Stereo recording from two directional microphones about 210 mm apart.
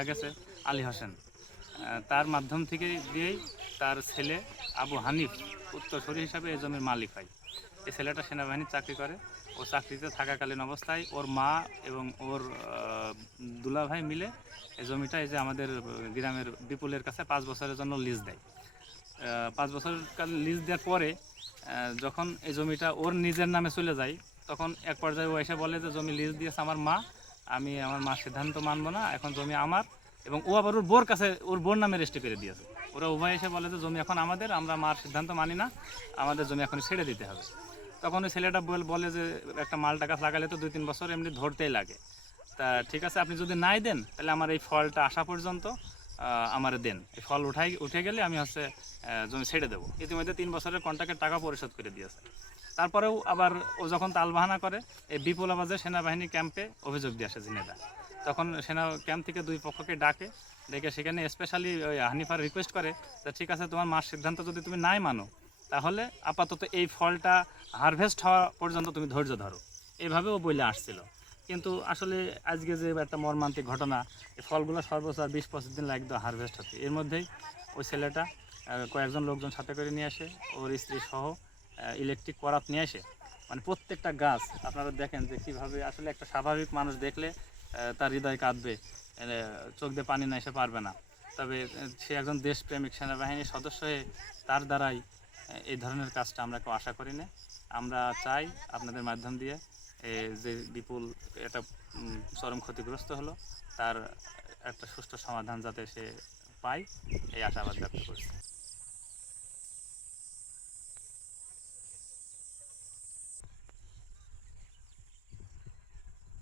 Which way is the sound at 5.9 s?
5° left (ahead or behind).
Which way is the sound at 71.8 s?
Centre (ahead or behind).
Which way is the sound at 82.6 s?
5° left (ahead or behind).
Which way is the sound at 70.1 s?
Centre (ahead or behind).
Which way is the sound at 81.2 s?
10° left (ahead or behind).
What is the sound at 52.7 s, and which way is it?
Speech, 5° left (ahead or behind).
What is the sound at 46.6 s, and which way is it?
Speech, 5° left (ahead or behind).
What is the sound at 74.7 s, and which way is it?
Speech, centre (ahead or behind).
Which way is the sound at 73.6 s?
20° left (ahead or behind).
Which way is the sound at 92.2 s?
25° left (ahead or behind).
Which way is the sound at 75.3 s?
20° left (ahead or behind).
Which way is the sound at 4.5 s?
25° left (ahead or behind).